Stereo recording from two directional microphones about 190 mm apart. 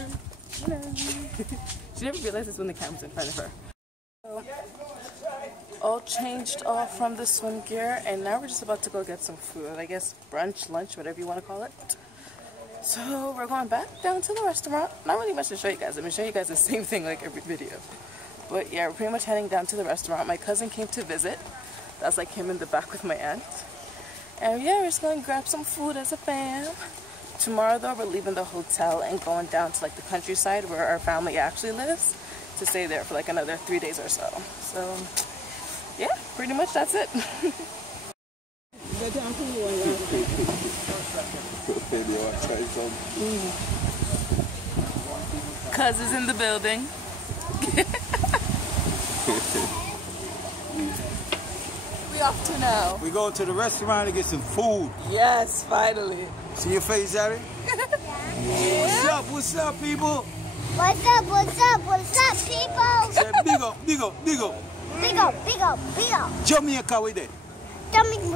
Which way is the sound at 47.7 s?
Centre (ahead or behind).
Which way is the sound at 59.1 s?
Centre (ahead or behind).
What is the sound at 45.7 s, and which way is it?
A child's voice, 10° left (ahead or behind).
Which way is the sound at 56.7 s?
5° right (ahead or behind).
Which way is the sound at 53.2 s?
5° left (ahead or behind).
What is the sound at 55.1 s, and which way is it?
Speech, 25° right (ahead or behind).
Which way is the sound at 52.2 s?
20° right (ahead or behind).